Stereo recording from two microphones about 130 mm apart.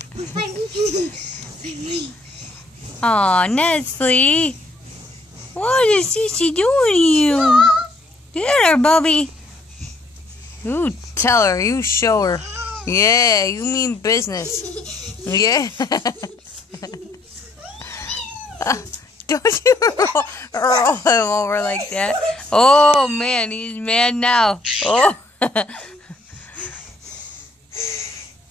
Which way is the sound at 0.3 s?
55° right (ahead or behind).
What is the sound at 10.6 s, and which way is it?
Speech, 15° left (ahead or behind).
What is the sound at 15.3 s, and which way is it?
Speech, 25° left (ahead or behind).